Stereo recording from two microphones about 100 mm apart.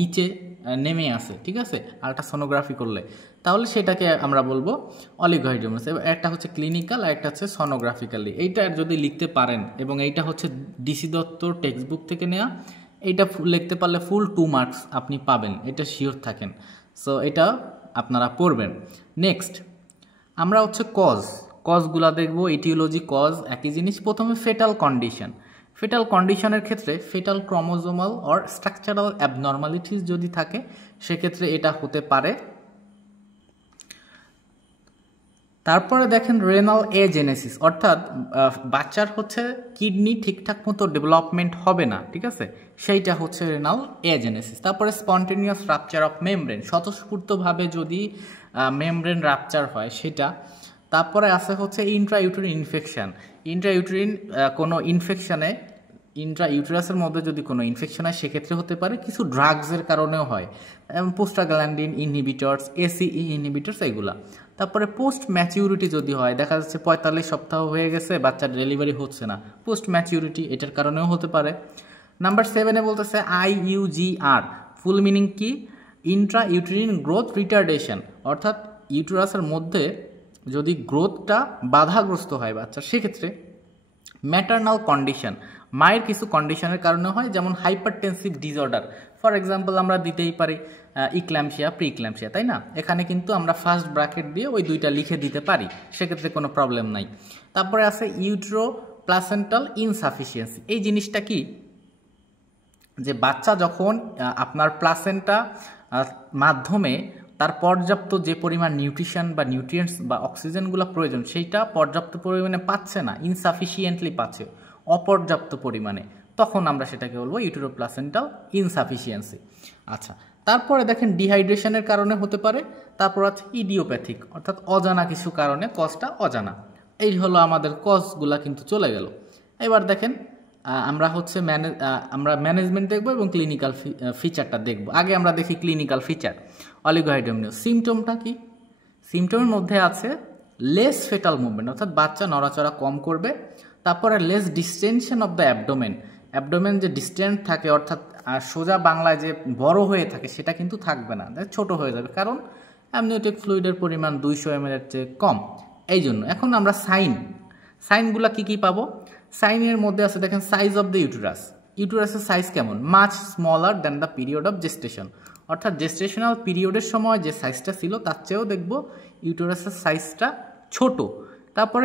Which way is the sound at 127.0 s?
55° right (ahead or behind).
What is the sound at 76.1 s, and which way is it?
Speech, 25° right (ahead or behind).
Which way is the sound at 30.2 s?
30° right (ahead or behind).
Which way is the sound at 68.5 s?
65° right (ahead or behind).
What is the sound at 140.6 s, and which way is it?
A woman's voice, 35° right (ahead or behind).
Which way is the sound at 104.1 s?
25° right (ahead or behind).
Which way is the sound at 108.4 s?
40° right (ahead or behind).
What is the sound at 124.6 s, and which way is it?
A man's voice, 35° right (ahead or behind).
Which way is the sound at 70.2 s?
50° right (ahead or behind).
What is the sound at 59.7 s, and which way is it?
Speech, 40° right (ahead or behind).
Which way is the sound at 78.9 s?
40° right (ahead or behind).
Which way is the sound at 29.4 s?
55° right (ahead or behind).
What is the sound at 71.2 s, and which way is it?
Speech, 35° right (ahead or behind).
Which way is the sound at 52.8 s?
25° right (ahead or behind).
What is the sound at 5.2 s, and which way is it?
Speech, 40° right (ahead or behind).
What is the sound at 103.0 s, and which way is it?
Speech, 30° right (ahead or behind).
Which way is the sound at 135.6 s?
20° right (ahead or behind).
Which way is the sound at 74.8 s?
15° right (ahead or behind).